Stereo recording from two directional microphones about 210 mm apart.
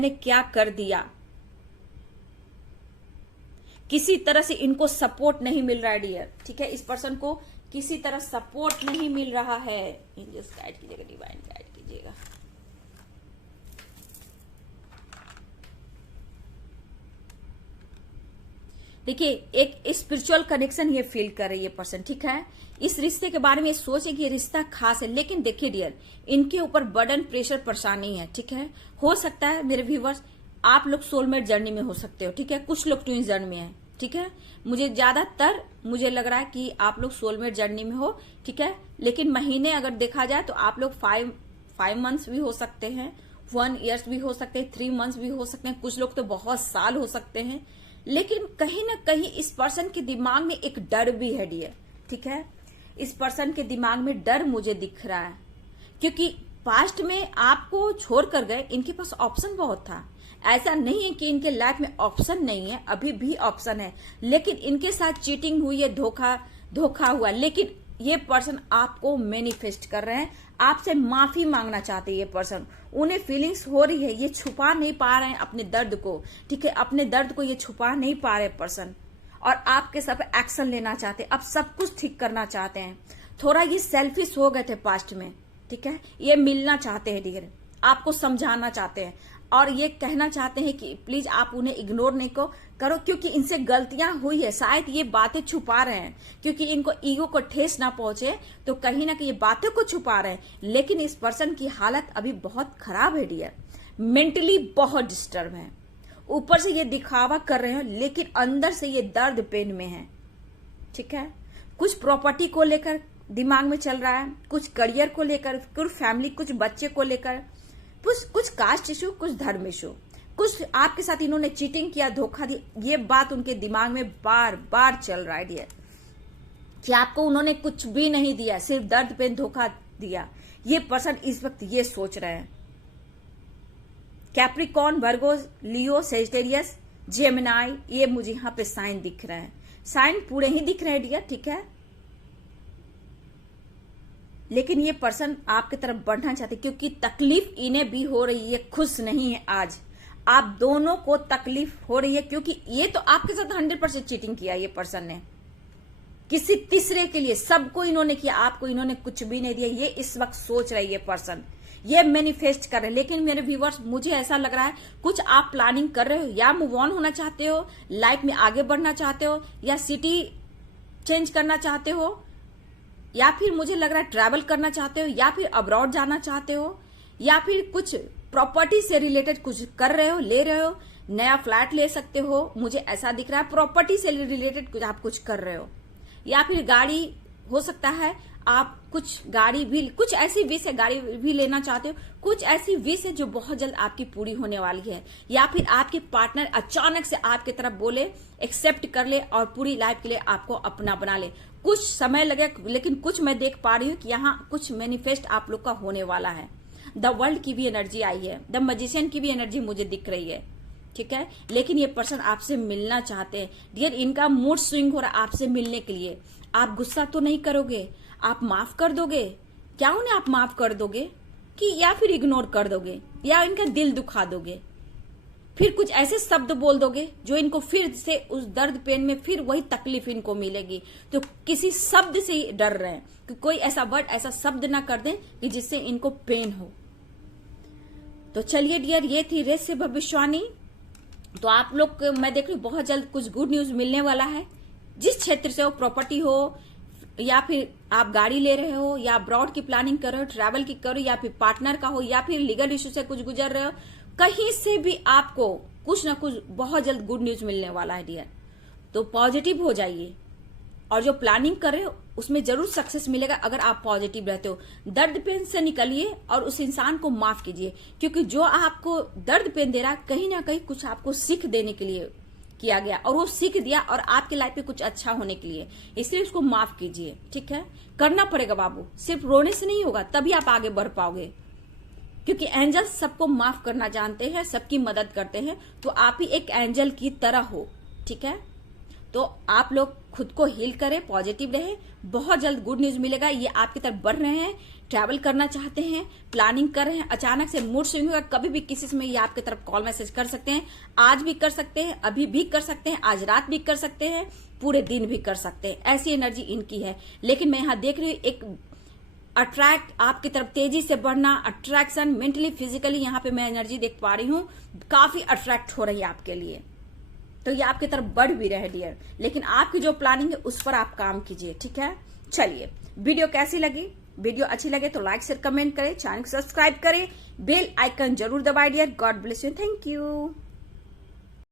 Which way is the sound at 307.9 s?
25° right (ahead or behind).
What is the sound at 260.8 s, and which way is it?
A woman's voice, 25° right (ahead or behind).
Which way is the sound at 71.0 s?
15° right (ahead or behind).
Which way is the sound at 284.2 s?
25° right (ahead or behind).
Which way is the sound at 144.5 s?
10° right (ahead or behind).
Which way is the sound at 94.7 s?
25° right (ahead or behind).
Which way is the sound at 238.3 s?
20° right (ahead or behind).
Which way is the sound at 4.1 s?
30° right (ahead or behind).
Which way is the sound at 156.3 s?
15° right (ahead or behind).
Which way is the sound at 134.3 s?
10° right (ahead or behind).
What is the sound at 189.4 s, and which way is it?
A woman's voice, 20° right (ahead or behind).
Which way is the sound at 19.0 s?
20° right (ahead or behind).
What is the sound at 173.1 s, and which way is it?
A woman's voice, 20° right (ahead or behind).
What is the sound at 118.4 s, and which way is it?
A woman's voice, 15° right (ahead or behind).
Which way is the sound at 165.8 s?
20° right (ahead or behind).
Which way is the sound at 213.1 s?
20° right (ahead or behind).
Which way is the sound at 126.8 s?
15° right (ahead or behind).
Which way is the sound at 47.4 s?
20° right (ahead or behind).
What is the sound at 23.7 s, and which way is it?
A woman's voice, 20° right (ahead or behind).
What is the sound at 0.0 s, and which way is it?
A woman's voice, 30° right (ahead or behind).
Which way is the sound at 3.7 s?
30° right (ahead or behind).